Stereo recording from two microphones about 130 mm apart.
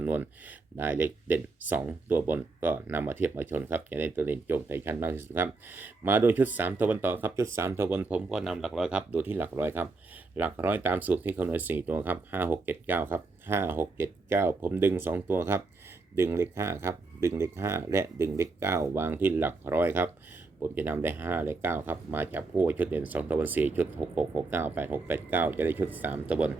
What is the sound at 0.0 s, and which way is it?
Speech, 15° right (ahead or behind).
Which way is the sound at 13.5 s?
20° right (ahead or behind).